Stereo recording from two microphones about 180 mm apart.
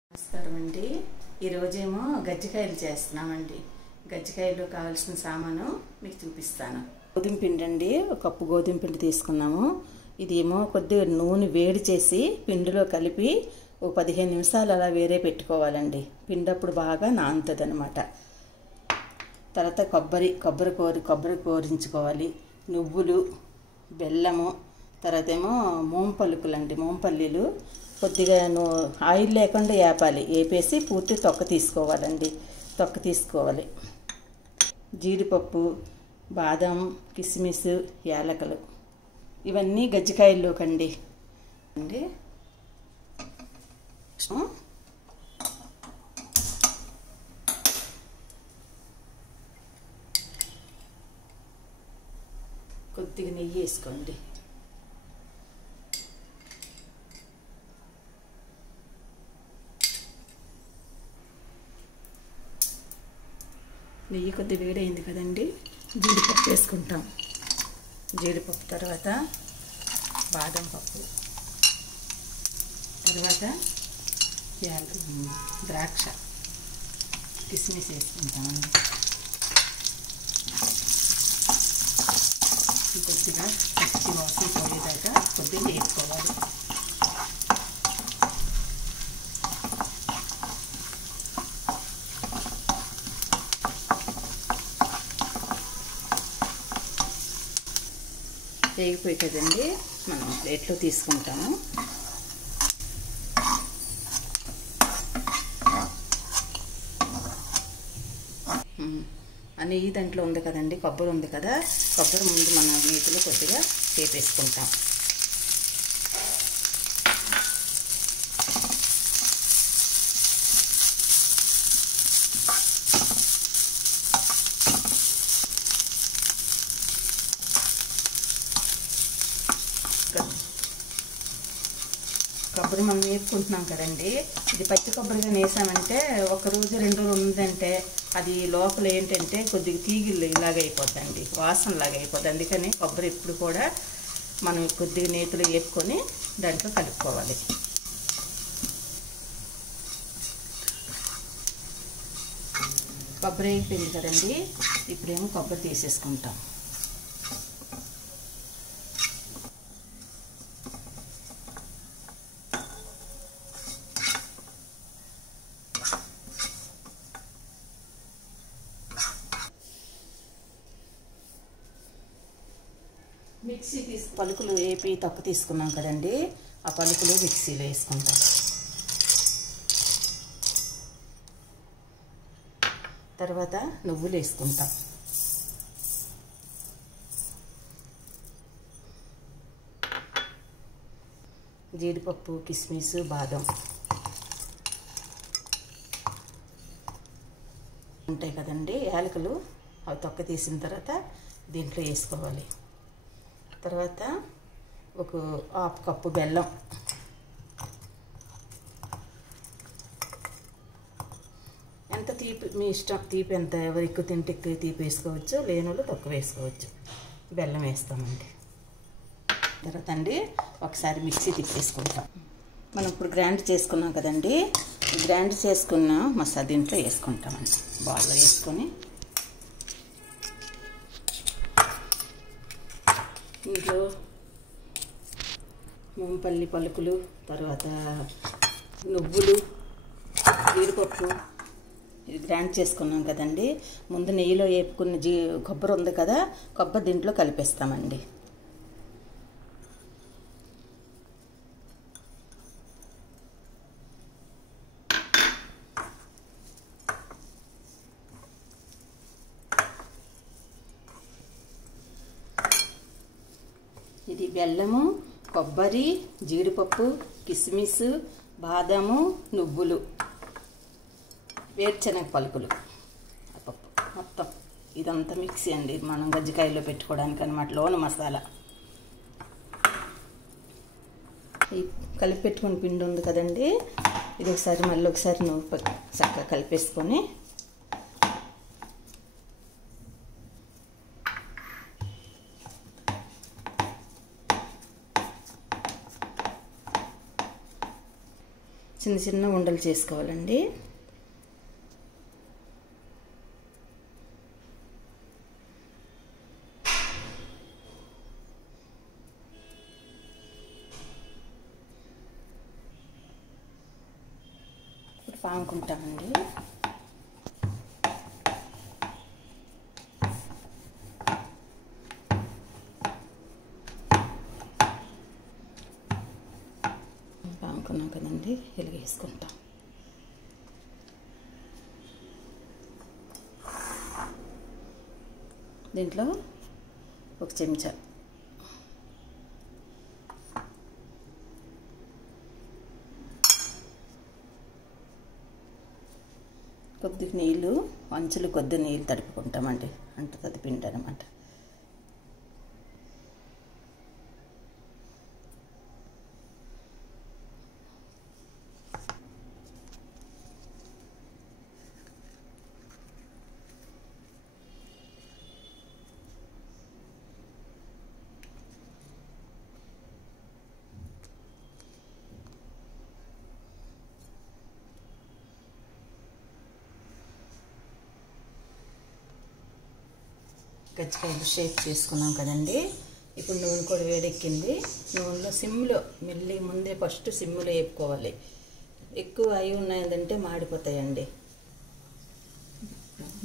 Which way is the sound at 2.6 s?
5° right (ahead or behind).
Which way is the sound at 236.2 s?
45° left (ahead or behind).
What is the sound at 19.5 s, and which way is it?
Speech, 40° left (ahead or behind).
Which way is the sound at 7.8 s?
55° left (ahead or behind).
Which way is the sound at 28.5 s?
20° left (ahead or behind).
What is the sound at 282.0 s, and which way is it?
Speech, 45° left (ahead or behind).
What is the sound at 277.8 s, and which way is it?
Speech, 40° left (ahead or behind).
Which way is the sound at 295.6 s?
20° right (ahead or behind).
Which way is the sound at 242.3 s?
45° left (ahead or behind).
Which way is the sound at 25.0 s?
35° left (ahead or behind).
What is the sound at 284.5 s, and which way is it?
Speech, 50° left (ahead or behind).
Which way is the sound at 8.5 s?
45° left (ahead or behind).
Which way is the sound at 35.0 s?
40° left (ahead or behind).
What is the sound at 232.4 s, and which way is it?
Chop, 5° right (ahead or behind).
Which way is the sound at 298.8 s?
50° left (ahead or behind).